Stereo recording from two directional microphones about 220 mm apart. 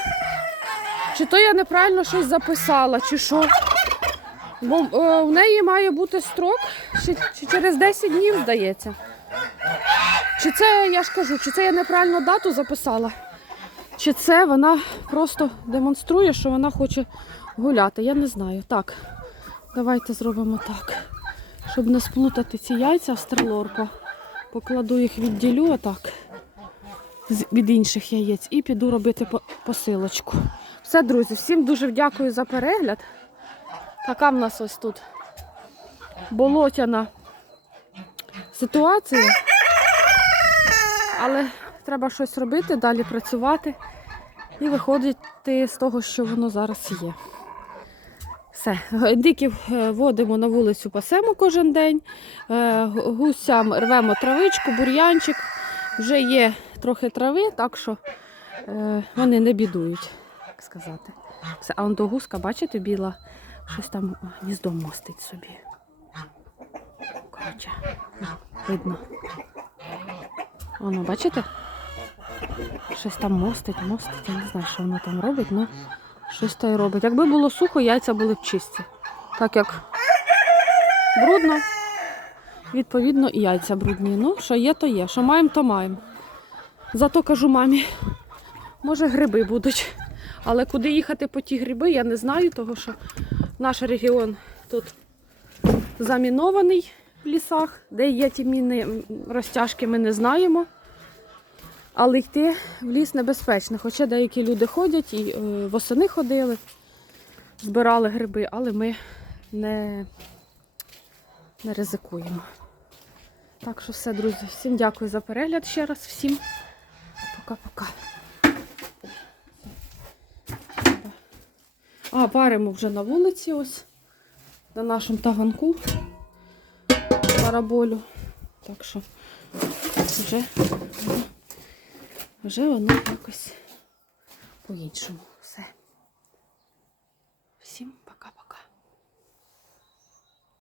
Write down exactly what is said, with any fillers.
Чи то я неправильно щось записала, чи що. Бо е, в неї має бути строк, чи, чи через десять днів, здається. Чи це, я ж кажу, чи це я неправильно дату записала, чи це вона просто демонструє, що вона хоче гуляти. Я не знаю. Так, давайте зробимо так. Щоб не сплутати ці яйця австралорпа, покладу їх, відділю отак від інших яєць і піду робити посилочку. Все, друзі, всім дуже дякую за перегляд. Така в нас ось тут болотяна ситуація. Але треба щось робити, далі працювати і виходити з того, що воно зараз є. Все. Індиків водимо на вулицю, пасемо кожен день. Гусям рвемо травичку, бур'янчик. Вже є трохи трави, так що вони не бідують, так сказати. Все. А он до гуска, бачите, біла, щось там гніздом мостить собі. Коротше, видно. Воно, бачите? Щось там мостить, мостить. Я не знаю, що воно там робить, але щось та й робить. Якби було сухо, яйця були б чисті. Так як брудно, відповідно і яйця брудні. Ну, що є, то є. Що маємо, то маємо. Зато кажу мамі, може гриби будуть. Але куди їхати по ті гриби, я не знаю, тому що наш регіон тут замінований в лісах. Де є ті мінні розтяжки, ми не знаємо. Але йти в ліс небезпечно. Хоча деякі люди ходять і е, восени ходили, збирали гриби, але ми не, не ризикуємо. Так що все, друзі. Всім дякую за перегляд ще раз. Всім пока-пока. А, варимо вже на вулиці ось, на нашому таганку, параболю. Так що вже, вже воно якось по-іншому. Все. Всім пока-пока.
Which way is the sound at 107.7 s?
10° left (ahead or behind).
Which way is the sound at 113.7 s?
20° left (ahead or behind).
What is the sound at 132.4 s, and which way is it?
Speech, 35° left (ahead or behind).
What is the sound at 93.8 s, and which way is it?
Speech, 5° right (ahead or behind).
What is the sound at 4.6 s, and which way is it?
Speech, 15° right (ahead or behind).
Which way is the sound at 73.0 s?
5° left (ahead or behind).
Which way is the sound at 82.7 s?
10° left (ahead or behind).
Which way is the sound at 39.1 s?
35° right (ahead or behind).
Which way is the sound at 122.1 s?
35° left (ahead or behind).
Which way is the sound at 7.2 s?
45° right (ahead or behind).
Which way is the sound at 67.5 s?
5° left (ahead or behind).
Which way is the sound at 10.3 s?
15° right (ahead or behind).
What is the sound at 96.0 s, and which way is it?
Speech, 5° left (ahead or behind).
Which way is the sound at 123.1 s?
20° left (ahead or behind).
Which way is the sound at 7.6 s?
10° right (ahead or behind).